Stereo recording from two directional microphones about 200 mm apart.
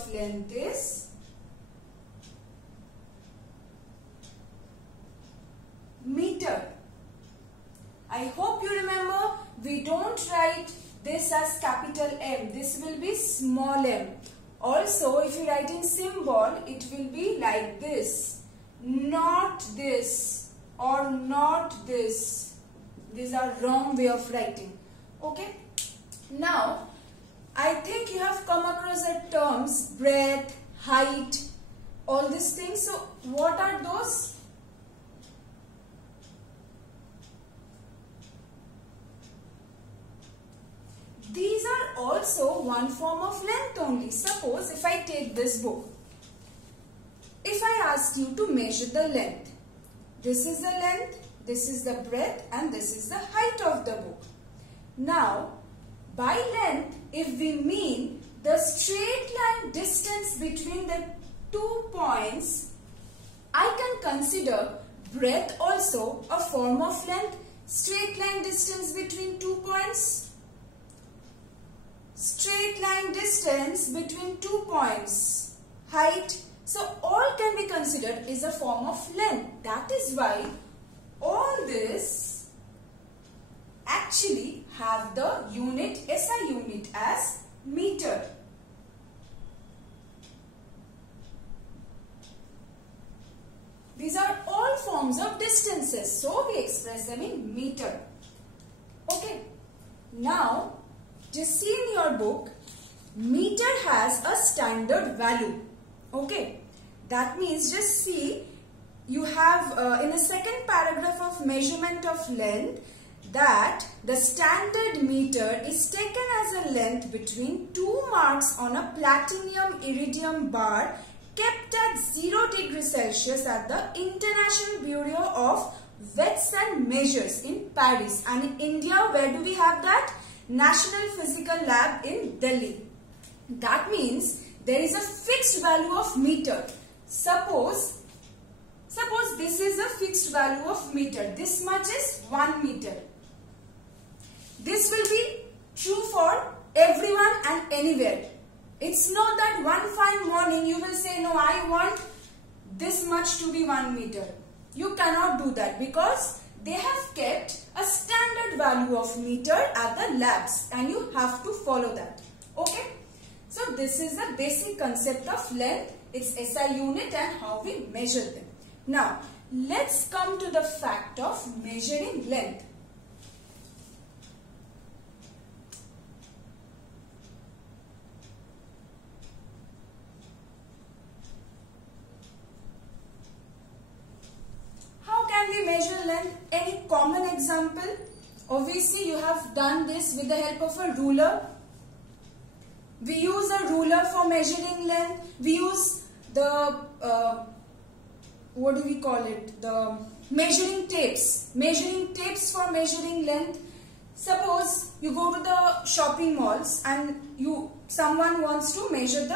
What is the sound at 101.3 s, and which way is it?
A woman's voice, 20° right (ahead or behind).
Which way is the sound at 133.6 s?
15° right (ahead or behind).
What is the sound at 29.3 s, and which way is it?
A woman's voice, 15° right (ahead or behind).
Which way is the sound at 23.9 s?
15° right (ahead or behind).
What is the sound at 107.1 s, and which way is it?
A woman's voice, 15° right (ahead or behind).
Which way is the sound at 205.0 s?
15° right (ahead or behind).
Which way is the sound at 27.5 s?
15° right (ahead or behind).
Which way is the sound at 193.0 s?
15° right (ahead or behind).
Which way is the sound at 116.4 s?
20° right (ahead or behind).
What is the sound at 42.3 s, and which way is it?
A woman's voice, 15° right (ahead or behind).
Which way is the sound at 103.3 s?
25° right (ahead or behind).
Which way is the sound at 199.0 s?
20° right (ahead or behind).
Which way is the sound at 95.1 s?
20° right (ahead or behind).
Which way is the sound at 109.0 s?
20° right (ahead or behind).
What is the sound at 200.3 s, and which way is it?
A woman's voice, 20° right (ahead or behind).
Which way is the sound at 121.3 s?
20° right (ahead or behind).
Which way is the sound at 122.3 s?
20° right (ahead or behind).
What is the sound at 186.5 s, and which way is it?
A woman's voice, 20° right (ahead or behind).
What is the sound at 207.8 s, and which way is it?
A woman's voice, 15° right (ahead or behind).